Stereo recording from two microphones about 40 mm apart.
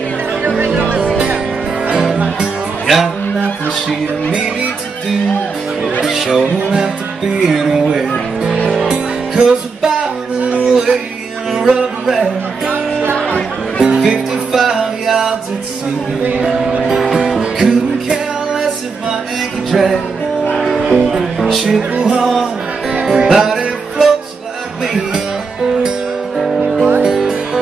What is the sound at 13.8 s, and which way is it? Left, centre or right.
Music, right.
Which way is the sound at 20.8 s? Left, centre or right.
Centre.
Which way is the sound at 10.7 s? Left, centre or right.
Centre.